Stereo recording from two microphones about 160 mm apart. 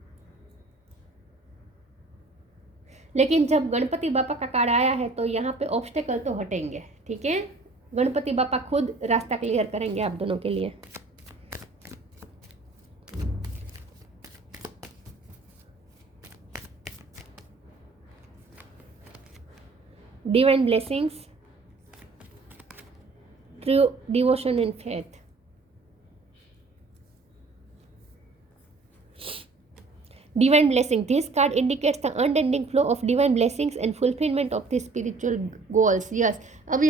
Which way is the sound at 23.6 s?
40° right (ahead or behind).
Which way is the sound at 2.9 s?
45° right (ahead or behind).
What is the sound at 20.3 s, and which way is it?
A woman's voice, 35° right (ahead or behind).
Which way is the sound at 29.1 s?
35° right (ahead or behind).